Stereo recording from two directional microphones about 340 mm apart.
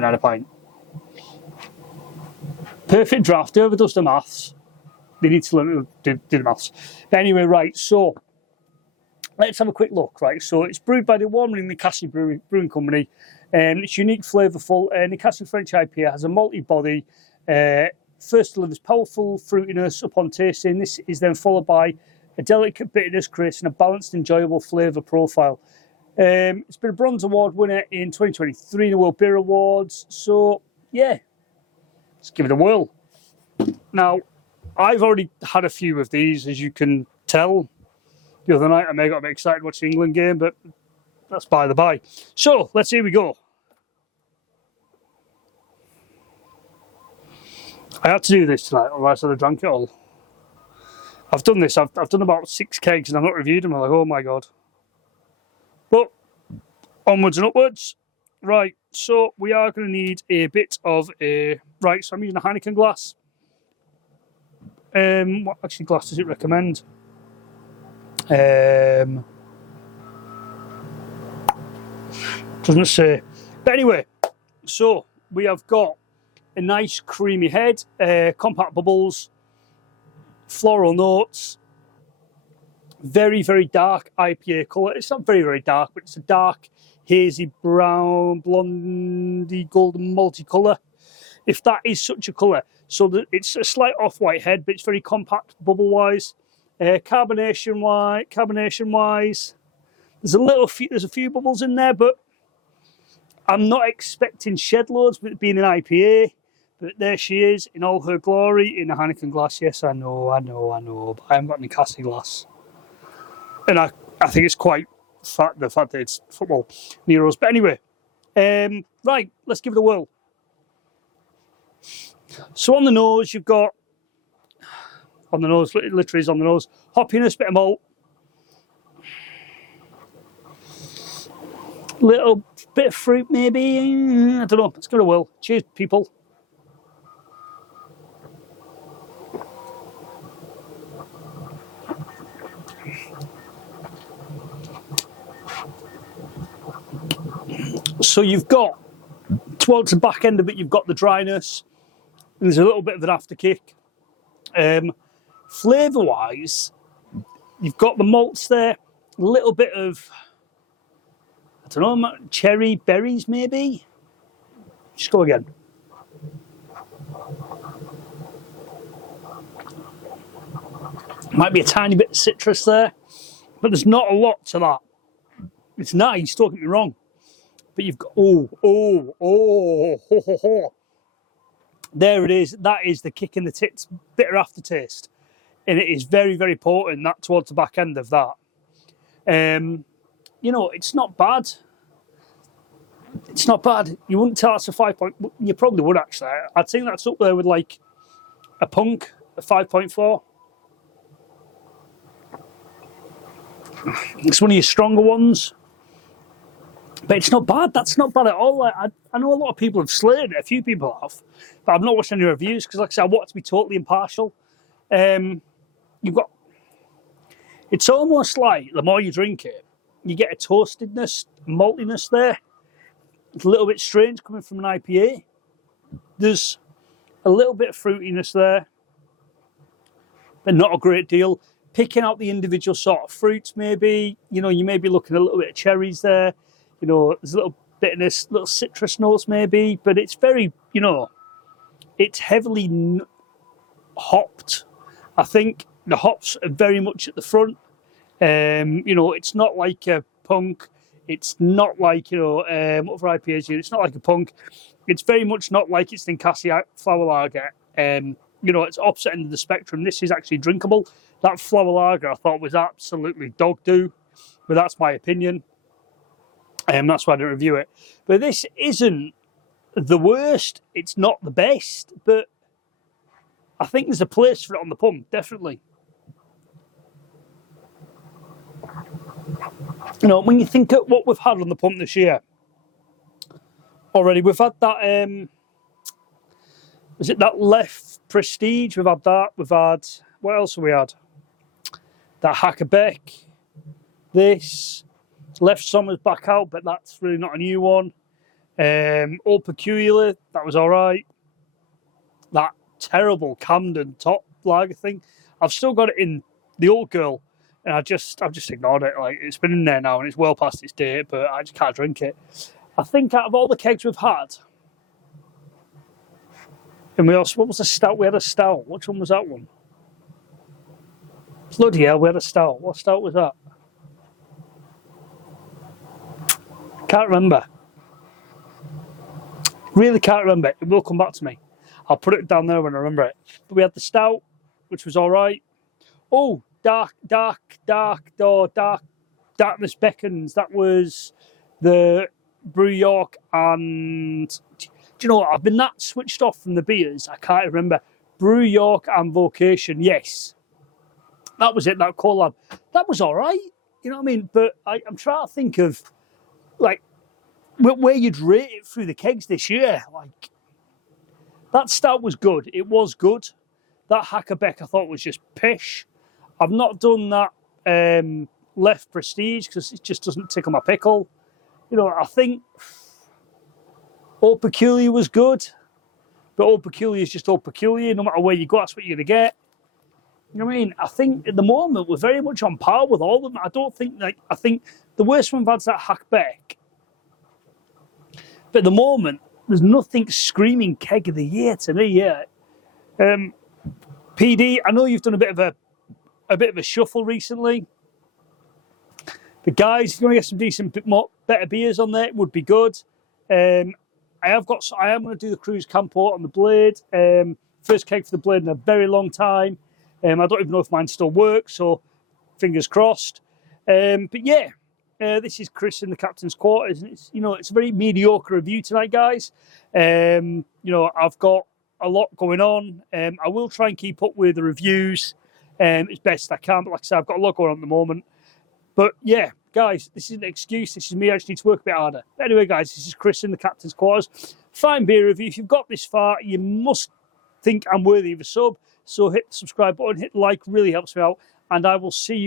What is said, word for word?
Another point. Perfect draft. Whoever does the maths, they need to learn to do, do the maths. But anyway, right, so let's have a quick look, right? So it's brewed by the award-winning Nicasse Brewing, Brewing Company. Um, it's unique, flavourful. Uh, Nicasse French I P A has a malty body. Uh, first delivers powerful fruitiness upon tasting. This is then followed by a delicate bitterness, creating a balanced, enjoyable flavour profile. Um, it's been a Bronze Award winner in twenty twenty-three in the World Beer Awards. So, yeah, let's give it a whirl. Now, I've already had a few of these, as you can tell. The other night I may have got a bit excited watching the England game, but that's by the by. So, let's see, here we go. I had to do this tonight, otherwise I'd have drank it all. I've done this, I've, I've done about six kegs and I've not reviewed them. I'm like, oh my God. But, onwards and upwards. Right, so we are going to need a bit of a... Right, so I'm using a Heineken glass. Um, what actually glass does it recommend? Um, doesn't say. But anyway, so we have got a nice creamy head, uh, compact bubbles, floral notes, very, very dark I P A colour. It's not very, very dark, but it's a dark, hazy, brown, blondie, golden, malty colour. If that is such a colour. So that it's a slight off-white head, but it's very compact bubble-wise. Uh, carbonation-wise, carbonation-wise, there's a little few, there's a few bubbles in there, but I'm not expecting shed loads with it being an I P A. But there she is in all her glory in a Heineken glass. Yes, I know, I know, I know, but I haven't got any Nicasse glass. And I, I think it's quite fat, the fact that it's football Nero's. But anyway, um, right, let's give it a whirl. So on the nose, you've got, on the nose, it literally is on the nose, hoppiness, bit of malt, little bit of fruit maybe, I don't know, let's give it a whirl. Cheers, people. So you've got, towards the back end of it, you've got the dryness, and there's a little bit of an afterkick. Um, Flavour-wise, you've got the malts there, a little bit of, I don't know, cherry berries maybe? Just go again. Might be a tiny bit of citrus there, but there's not a lot to that. It's nice, don't get me wrong. But you've got, oh, oh, oh, ho, ho, ho. There it is. That is the kick in the tits, bitter aftertaste. And it is very, very potent, that towards the back end of that. Um, you know, it's not bad. It's not bad. You wouldn't tell that's a five point, you probably would actually. I'd think that's up there with like a Punk, a five point four. It's one of your stronger ones. But it's not bad. That's not bad at all. I, I know a lot of people have slated it. A few people have. But I've not watched any reviews because, like I said, I want to be totally impartial. Um, you've got... It's almost like the more you drink it, you get a toastedness, maltiness there. It's a little bit strange coming from an I P A. There's a little bit of fruitiness there. but not a great deal. Picking out the individual sort of fruits, maybe, you know, you may be looking at a little bit of cherries there, you know, there's a little bitterness, little citrus notes maybe, but it's very, you know, it's heavily n hopped. I think the hops are very much at the front. Um, you know, it's not like a punk. It's not like, you know, um, other I P As. It's not like a punk. It's very much not like it's Ninkasi flower lager. Um, you know, it's opposite end of the spectrum. This is actually drinkable. That flower lager I thought was absolutely dog do, but that's my opinion. And um, that's why I didn't review it. But this isn't the worst. It's not the best, but I think there's a place for it on the pump, definitely. You know, when you think of what we've had on the pump this year, already we've had that, um, was it that Left Prestige? We've had that, we've had, what else have we had? That Hackerbeck, this, Left Sommer's back out, but that's really not a new one. Um, Old Peculiar, that was alright. That terrible Camden top lager thing, I've still got it in the Old Girl, and I just, I've just ignored it. Like, it's been in there now, and it's well past its date, but I just can't drink it. I think out of all the kegs we've had, and we also, what was the stout? We had a stout. Which one was that one? Bloody hell, we had a stout. What stout was that? Can't remember. Really can't remember. It will come back to me. I'll put it down there when I remember it. But we had the stout, which was all right. Oh, dark, dark, dark door, dark, darkness beckons. That was the Brew York, and do you know what? I've been that switched off from the beers. I can't remember. Brew York and Vocation. Yes, that was it. That collab. That was all right. You know what I mean? But I, I'm trying to think of like where you'd rate it through the kegs this year. Like, that stout was good. It was good. That Hackerbeck I thought was just pish. I've not done that um, Left Prestige because it just doesn't tickle my pickle. You know, I think Old Peculiar was good, but Old Peculiar is just Old Peculiar. No matter where you go, that's what you're going to get. You know what I mean? I think at the moment we're very much on par with all of them. I don't think, like, I think the worst one we've had is that Hackerbeck. But at the moment, there's nothing screaming keg of the year to me yet. Um, P D, I know you've done a bit of a a bit of a shuffle recently, but guys, if you want to get some decent, more better beers on there, it would be good. Um, I have got, I am going to do the Cruise Campo on the Blade. Um, first keg for the Blade in a very long time. Um, I don't even know if mine still works, so fingers crossed. Um, but yeah. Uh, this is Chris in the Captain's Quarters, and it's, you know, it's a very mediocre review tonight, guys. Um, you know, I've got a lot going on. Um, I will try and keep up with the reviews um, as best I can, but like I said, I've got a lot going on at the moment. But yeah, guys, this is an excuse. This is me. I just need to work a bit harder. But anyway, guys, this is Chris in the Captain's Quarters. Fine beer review. If you've got this far, you must think I'm worthy of a sub. So hit the subscribe button, hit the like, really helps me out, and I will see you.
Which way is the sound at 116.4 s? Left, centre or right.
Centre.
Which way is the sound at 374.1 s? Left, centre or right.
Centre.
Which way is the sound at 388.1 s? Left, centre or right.
Centre.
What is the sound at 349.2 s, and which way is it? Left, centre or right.
A man's voice, centre.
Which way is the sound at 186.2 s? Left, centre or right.
Centre.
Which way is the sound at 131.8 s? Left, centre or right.
Centre.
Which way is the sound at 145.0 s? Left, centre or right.
Centre.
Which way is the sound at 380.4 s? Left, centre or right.
Centre.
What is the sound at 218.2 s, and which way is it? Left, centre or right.
Speech, centre.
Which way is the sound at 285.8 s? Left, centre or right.
Centre.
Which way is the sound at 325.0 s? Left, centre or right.
Centre.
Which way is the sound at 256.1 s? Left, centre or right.
Centre.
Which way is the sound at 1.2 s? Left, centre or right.
Centre.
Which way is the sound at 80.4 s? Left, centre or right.
Centre.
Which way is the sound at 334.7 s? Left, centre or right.
Centre.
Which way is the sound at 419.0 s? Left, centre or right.
Centre.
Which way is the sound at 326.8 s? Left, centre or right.
Centre.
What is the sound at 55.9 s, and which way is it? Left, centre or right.
Speech, centre.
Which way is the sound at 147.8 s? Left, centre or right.
Centre.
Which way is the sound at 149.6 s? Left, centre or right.
Centre.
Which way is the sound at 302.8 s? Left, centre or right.
Centre.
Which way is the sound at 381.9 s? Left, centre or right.
Centre.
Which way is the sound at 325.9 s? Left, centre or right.
Centre.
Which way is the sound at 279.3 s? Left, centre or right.
Centre.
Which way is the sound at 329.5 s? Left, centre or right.
Centre.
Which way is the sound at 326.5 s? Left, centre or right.
Centre.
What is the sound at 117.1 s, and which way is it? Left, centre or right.
Speech, centre.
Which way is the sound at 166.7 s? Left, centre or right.
Centre.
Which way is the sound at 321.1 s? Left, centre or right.
Centre.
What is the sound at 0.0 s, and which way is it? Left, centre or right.
Speech, centre.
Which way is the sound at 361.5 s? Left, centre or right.
Centre.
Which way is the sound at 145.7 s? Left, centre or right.
Centre.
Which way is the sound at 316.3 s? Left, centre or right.
Centre.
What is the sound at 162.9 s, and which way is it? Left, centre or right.
Speech, centre.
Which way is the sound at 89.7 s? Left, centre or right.
Left.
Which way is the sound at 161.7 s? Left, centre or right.
Centre.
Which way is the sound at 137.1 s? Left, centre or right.
Centre.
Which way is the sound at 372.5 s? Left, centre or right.
Centre.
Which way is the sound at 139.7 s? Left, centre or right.
Centre.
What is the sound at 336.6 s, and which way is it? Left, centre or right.
Speech, centre.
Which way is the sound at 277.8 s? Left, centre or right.
Centre.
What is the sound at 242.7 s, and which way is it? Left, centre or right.
Speech, left.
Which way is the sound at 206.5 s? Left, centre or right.
Centre.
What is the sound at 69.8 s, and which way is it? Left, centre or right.
Music, centre.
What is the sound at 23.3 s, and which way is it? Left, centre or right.
A man's voice, centre.